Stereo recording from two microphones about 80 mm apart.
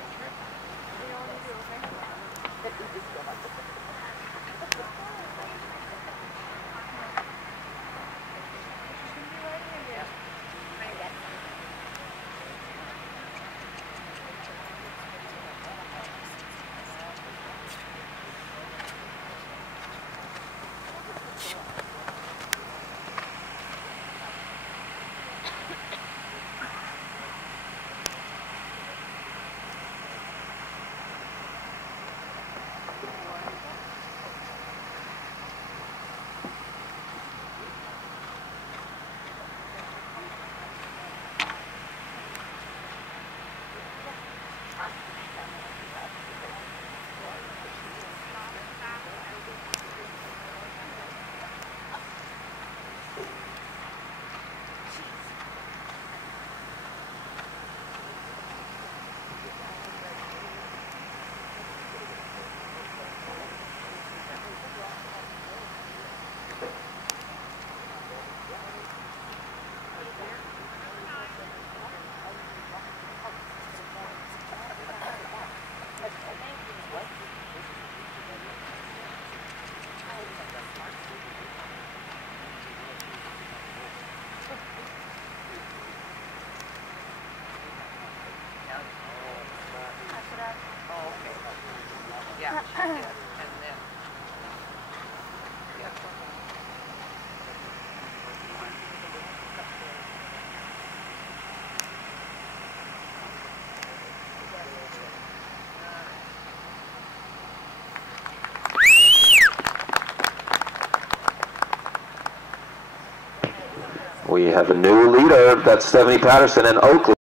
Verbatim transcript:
We have a new leader. That's Stephanie Patterson and Oakley.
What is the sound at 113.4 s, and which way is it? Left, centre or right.
Basketball bounce, right.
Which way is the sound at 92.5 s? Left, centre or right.
Left.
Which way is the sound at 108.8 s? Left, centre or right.
Centre.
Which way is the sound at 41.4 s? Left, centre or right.
Centre.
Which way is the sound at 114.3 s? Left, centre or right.
Right.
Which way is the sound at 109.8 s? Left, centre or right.
Left.